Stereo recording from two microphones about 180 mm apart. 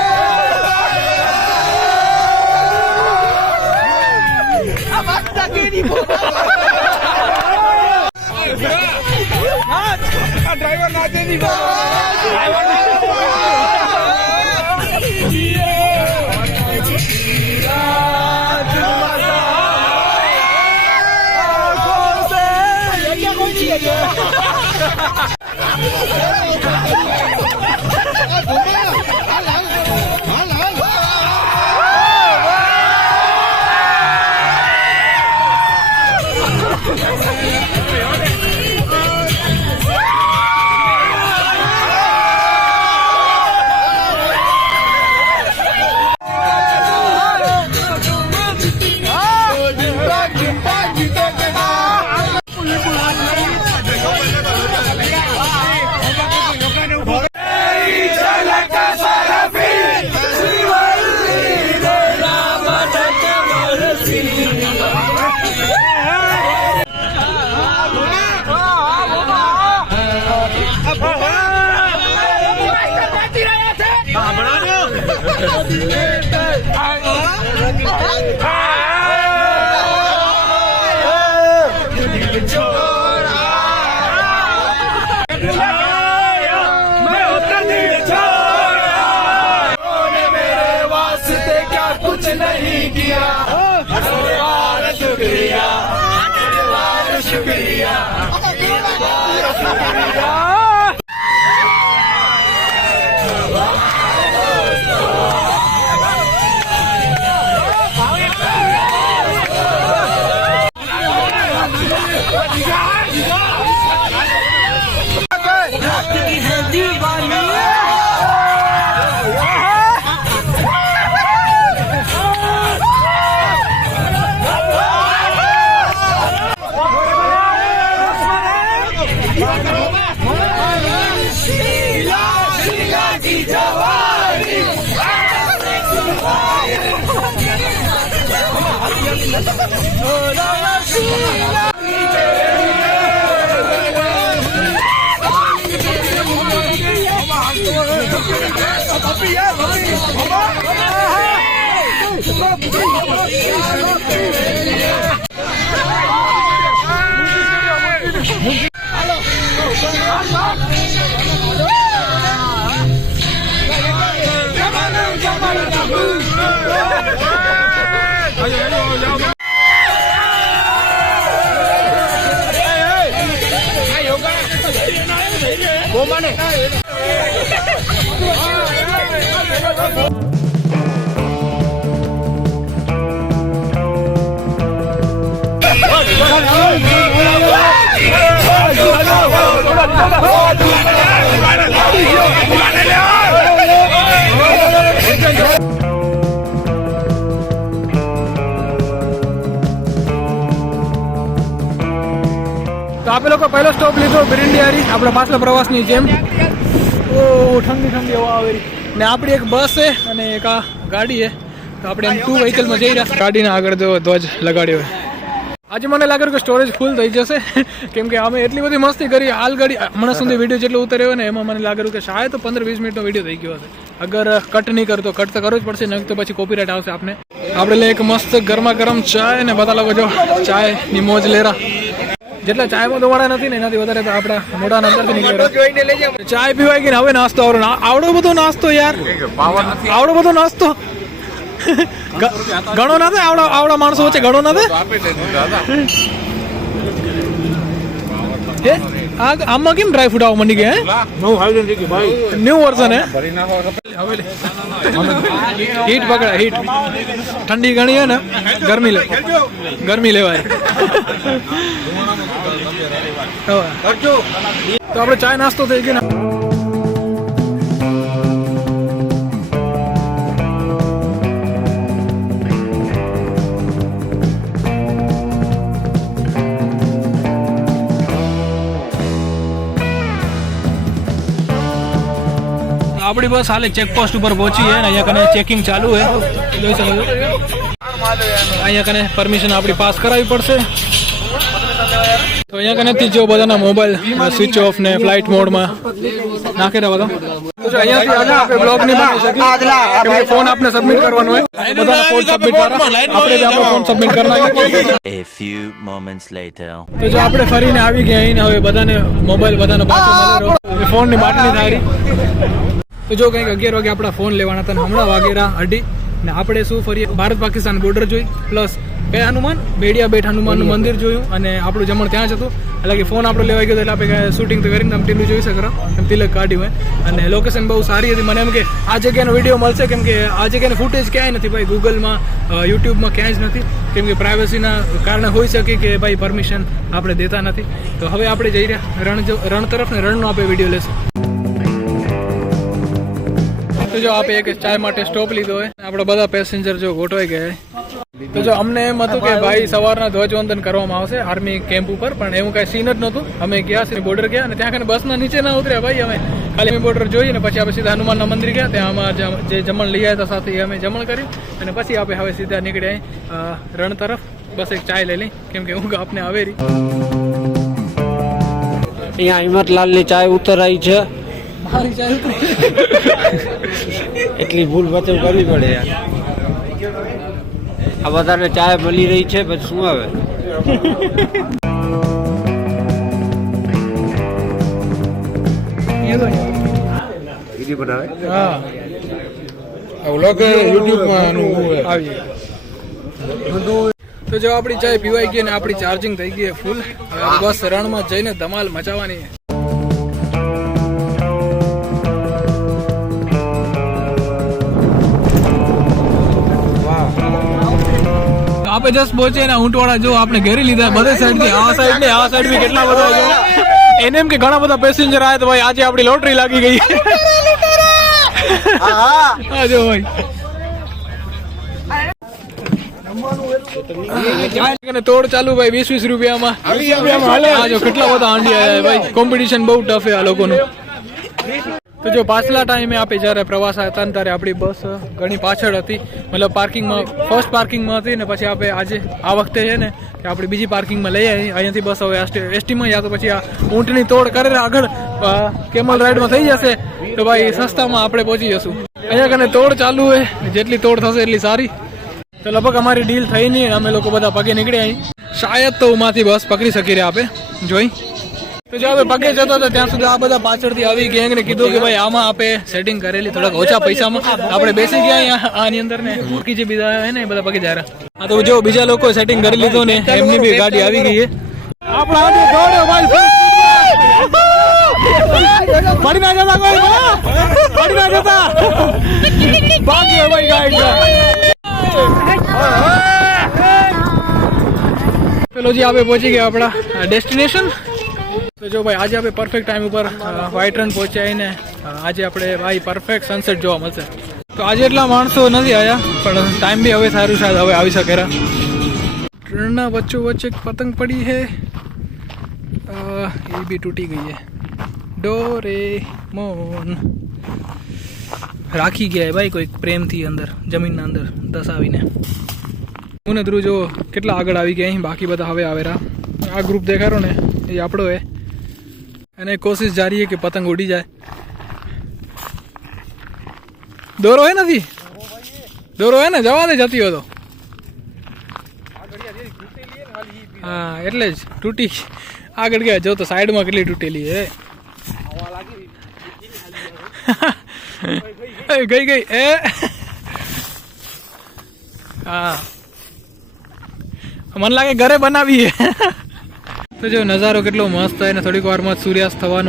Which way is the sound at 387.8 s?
5° left (ahead or behind).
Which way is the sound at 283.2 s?
5° right (ahead or behind).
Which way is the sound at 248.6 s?
Centre (ahead or behind).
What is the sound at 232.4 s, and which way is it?
Speech, 10° left (ahead or behind).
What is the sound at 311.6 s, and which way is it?
Speech, 5° right (ahead or behind).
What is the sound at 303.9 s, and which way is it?
Speech, 10° right (ahead or behind).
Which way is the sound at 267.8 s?
Centre (ahead or behind).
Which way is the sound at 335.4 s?
10° left (ahead or behind).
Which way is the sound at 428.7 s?
5° right (ahead or behind).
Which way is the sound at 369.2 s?
35° left (ahead or behind).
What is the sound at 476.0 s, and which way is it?
Speech, 15° right (ahead or behind).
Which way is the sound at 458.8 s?
5° left (ahead or behind).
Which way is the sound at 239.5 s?
Centre (ahead or behind).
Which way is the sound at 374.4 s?
40° left (ahead or behind).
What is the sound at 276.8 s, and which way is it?
Music, centre (ahead or behind).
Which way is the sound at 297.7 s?
10° left (ahead or behind).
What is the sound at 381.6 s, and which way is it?
Music, centre (ahead or behind).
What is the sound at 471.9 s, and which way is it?
Speech, 15° right (ahead or behind).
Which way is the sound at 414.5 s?
10° right (ahead or behind).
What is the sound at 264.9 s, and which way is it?
Speech, 10° left (ahead or behind).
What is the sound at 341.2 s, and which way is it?
Music, centre (ahead or behind).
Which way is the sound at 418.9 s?
25° left (ahead or behind).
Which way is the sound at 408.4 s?
Centre (ahead or behind).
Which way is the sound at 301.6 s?
35° left (ahead or behind).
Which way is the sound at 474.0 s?
40° right (ahead or behind).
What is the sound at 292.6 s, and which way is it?
A man's voice, centre (ahead or behind).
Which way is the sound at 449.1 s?
10° right (ahead or behind).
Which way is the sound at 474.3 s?
25° right (ahead or behind).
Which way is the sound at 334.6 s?
10° left (ahead or behind).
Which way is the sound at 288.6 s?
5° right (ahead or behind).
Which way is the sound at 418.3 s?
5° left (ahead or behind).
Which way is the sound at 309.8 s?
20° right (ahead or behind).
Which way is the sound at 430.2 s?
10° right (ahead or behind).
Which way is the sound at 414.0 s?
Centre (ahead or behind).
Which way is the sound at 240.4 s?
Centre (ahead or behind).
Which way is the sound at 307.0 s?
10° left (ahead or behind).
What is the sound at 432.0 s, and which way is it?
Speech, 10° left (ahead or behind).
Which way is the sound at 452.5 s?
10° left (ahead or behind).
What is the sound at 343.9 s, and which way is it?
A man's voice, 10° left (ahead or behind).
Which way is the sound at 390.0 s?
60° left (ahead or behind).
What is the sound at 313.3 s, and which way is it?
Speech, 10° left (ahead or behind).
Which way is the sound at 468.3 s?
30° left (ahead or behind).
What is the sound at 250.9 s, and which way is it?
Speech, 20° right (ahead or behind).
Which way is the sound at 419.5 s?
5° right (ahead or behind).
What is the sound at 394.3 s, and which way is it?
A man's voice, 10° left (ahead or behind).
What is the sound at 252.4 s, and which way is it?
Speech, 5° left (ahead or behind).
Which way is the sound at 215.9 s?
5° left (ahead or behind).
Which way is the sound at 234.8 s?
70° left (ahead or behind).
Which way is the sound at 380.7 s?
40° left (ahead or behind).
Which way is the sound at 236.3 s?
Centre (ahead or behind).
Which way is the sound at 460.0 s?
20° right (ahead or behind).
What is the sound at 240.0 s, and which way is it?
Speech, 20° right (ahead or behind).